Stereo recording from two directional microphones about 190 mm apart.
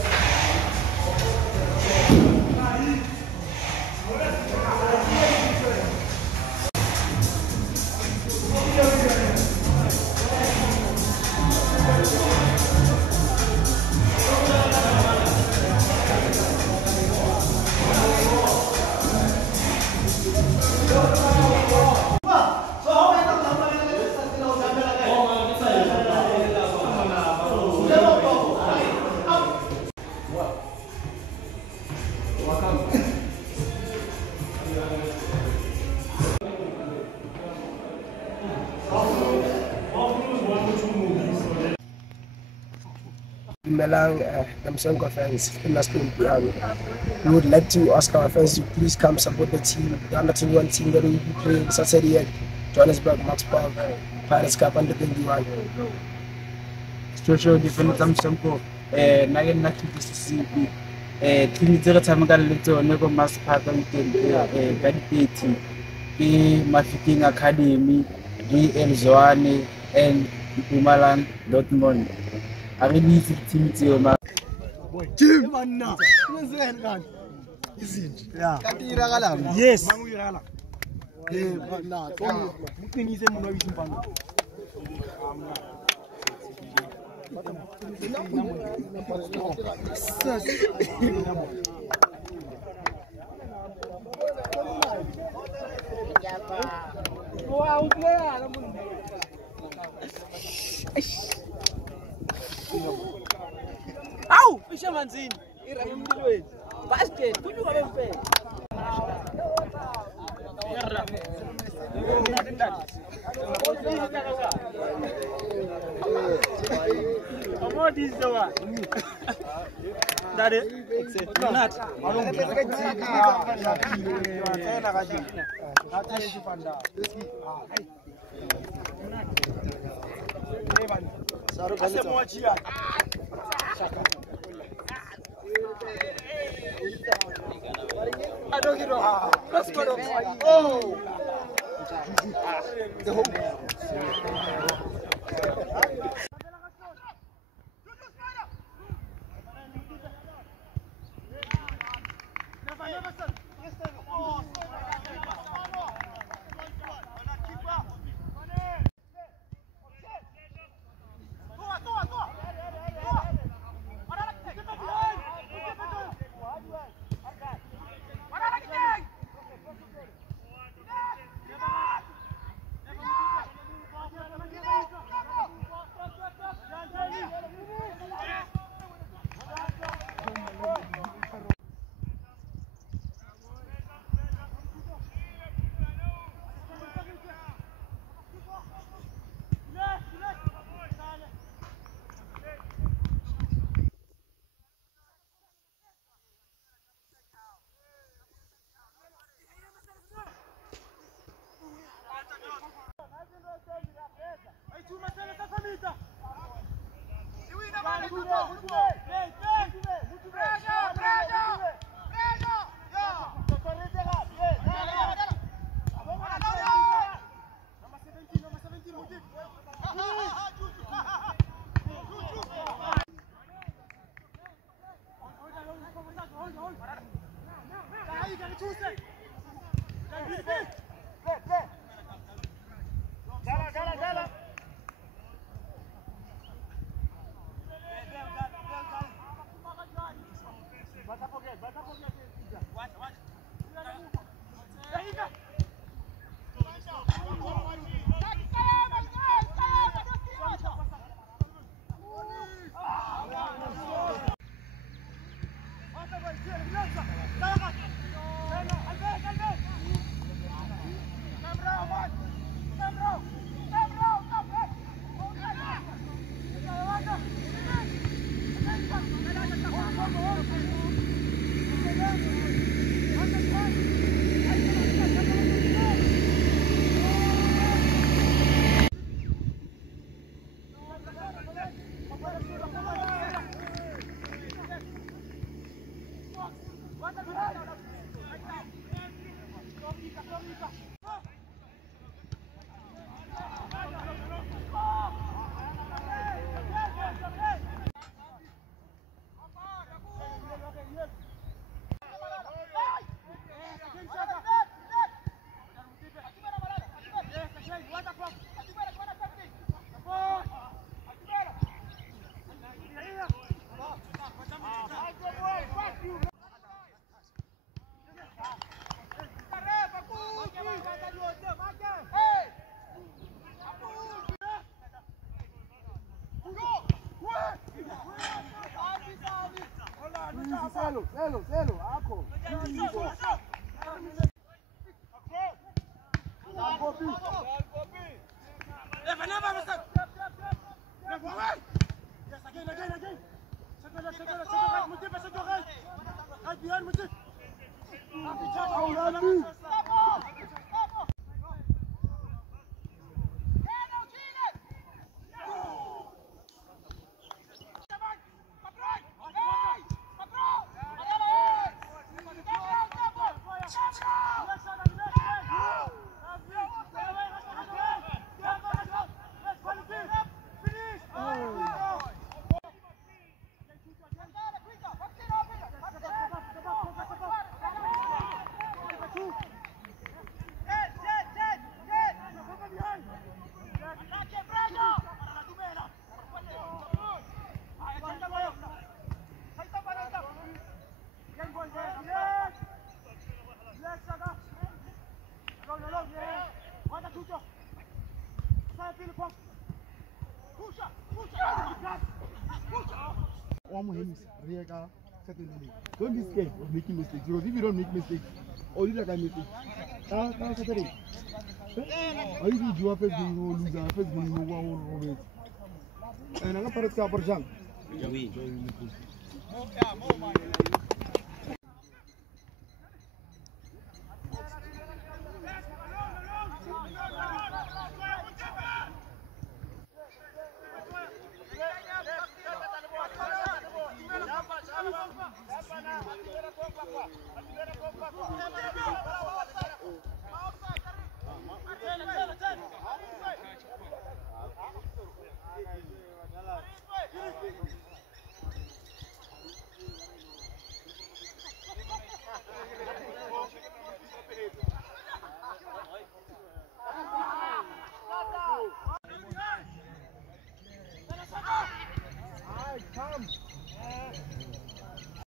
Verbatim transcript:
Melang, uh, I'm Sonko fans, we would like to ask our fans to please come support the team, the under twenty-one team that will be playing Saturday at Johannesburg Max Park, Pirates Cup under twenty-one. Social defender I'm Sonko, eh, nine not to see eh, team zero time got little never mass part on the Gaditi, the Mafiking Academy, the El Zoane, and Pumalan Dortmund. I really need to team to my team. Yes. Au, pisha manzini. Ira yumdilwe. Basket, kuju kabe mpe. Yarra. Omo this the one. That is not. Asemwachia. Adogiro. Let's go. Oh. The whole. Selo, selo, selo, ako. Never, never, mister. Never, right. Yes, again, again, again. Second, second, second, right, Mujib, second, right. Right behind Mujib. Don't be scared of making mistakes, because if you don't make mistakes, or you like a mistake, that's that's the thing. Or if you do a first game, you lose a first game, you won't win. And I'm not going to stop for jump. Oui. Come.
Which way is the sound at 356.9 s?
30° left (ahead or behind).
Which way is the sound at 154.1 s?
40° left (ahead or behind).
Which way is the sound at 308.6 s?
30° left (ahead or behind).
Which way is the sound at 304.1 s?
20° left (ahead or behind).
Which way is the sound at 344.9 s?
10° right (ahead or behind).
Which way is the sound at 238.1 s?
5° right (ahead or behind).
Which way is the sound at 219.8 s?
35° left (ahead or behind).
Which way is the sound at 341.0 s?
Centre (ahead or behind).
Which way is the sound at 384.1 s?
30° left (ahead or behind).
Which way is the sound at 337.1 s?
50° right (ahead or behind).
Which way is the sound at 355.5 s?
35° left (ahead or behind).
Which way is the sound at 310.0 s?
10° right (ahead or behind).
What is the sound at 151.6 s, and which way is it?
Run, 45° right (ahead or behind).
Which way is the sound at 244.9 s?
5° right (ahead or behind).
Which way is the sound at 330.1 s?
15° left (ahead or behind).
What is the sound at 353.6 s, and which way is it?
Run, 30° left (ahead or behind).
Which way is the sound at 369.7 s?
15° right (ahead or behind).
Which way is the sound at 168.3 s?
10° left (ahead or behind).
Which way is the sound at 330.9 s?
15° right (ahead or behind).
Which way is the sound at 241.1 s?
30° left (ahead or behind).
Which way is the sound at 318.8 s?
20° left (ahead or behind).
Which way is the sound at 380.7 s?
20° left (ahead or behind).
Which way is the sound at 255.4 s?
55° left (ahead or behind).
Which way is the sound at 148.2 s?
15° left (ahead or behind).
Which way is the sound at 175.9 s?
25° right (ahead or behind).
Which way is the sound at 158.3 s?
40° right (ahead or behind).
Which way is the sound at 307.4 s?
10° right (ahead or behind).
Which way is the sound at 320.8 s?
55° right (ahead or behind).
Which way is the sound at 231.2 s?
25° left (ahead or behind).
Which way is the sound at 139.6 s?
10° right (ahead or behind).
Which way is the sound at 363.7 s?
20° left (ahead or behind).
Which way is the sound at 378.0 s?
40° right (ahead or behind).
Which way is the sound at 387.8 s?
20° left (ahead or behind).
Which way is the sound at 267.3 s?
60° left (ahead or behind).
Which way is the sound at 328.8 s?
35° left (ahead or behind).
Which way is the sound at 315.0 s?
35° left (ahead or behind).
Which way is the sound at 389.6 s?
15° left (ahead or behind).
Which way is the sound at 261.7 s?
15° left (ahead or behind).